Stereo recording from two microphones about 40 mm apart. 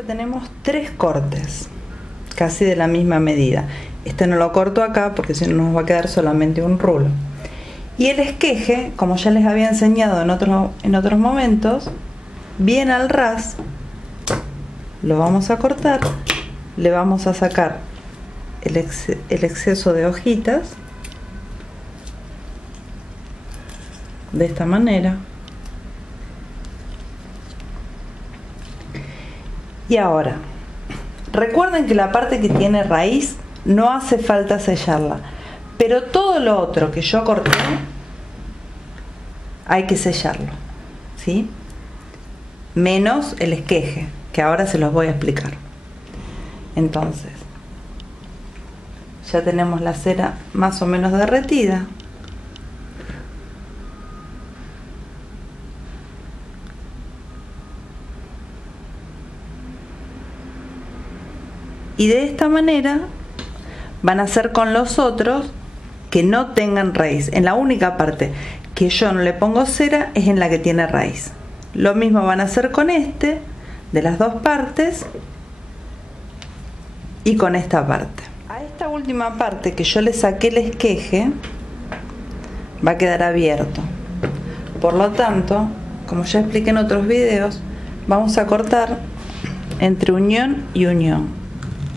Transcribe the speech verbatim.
Tenemos tres cortes, casi de la misma medida. Este no lo corto acá porque si no nos va a quedar solamente un rulo. Y el esqueje, como ya les había enseñado en otros, en otros momentos, bien al ras, lo vamos a cortar, le vamos a sacar el, ex, el exceso de hojitas, de esta manera. Y ahora, recuerden que la parte que tiene raíz no hace falta sellarla, pero todo lo otro que yo corté hay que sellarlo, ¿sí? Menos el esqueje, que ahora se los voy a explicar. Entonces, ya tenemos la cera más o menos derretida. Y de esta manera van a hacer con los otros que no tengan raíz. En la única parte que yo no le pongo cera es en la que tiene raíz. Lo mismo van a hacer con este, de las dos partes, y con esta parte. A esta última parte que yo le saqué el esqueje va a quedar abierto. Por lo tanto, como ya expliqué en otros videos, vamos a cortar entre unión y unión.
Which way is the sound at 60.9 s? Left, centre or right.
Right.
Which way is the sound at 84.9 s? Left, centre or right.
Centre.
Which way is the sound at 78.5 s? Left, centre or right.
Centre.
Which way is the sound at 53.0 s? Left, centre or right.
Centre.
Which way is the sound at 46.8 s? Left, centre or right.
Centre.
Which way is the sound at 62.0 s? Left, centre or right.
Centre.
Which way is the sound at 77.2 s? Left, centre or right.
Centre.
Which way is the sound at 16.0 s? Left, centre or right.
Centre.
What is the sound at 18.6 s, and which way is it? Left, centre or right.
Speech, centre.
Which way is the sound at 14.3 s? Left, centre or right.
Right.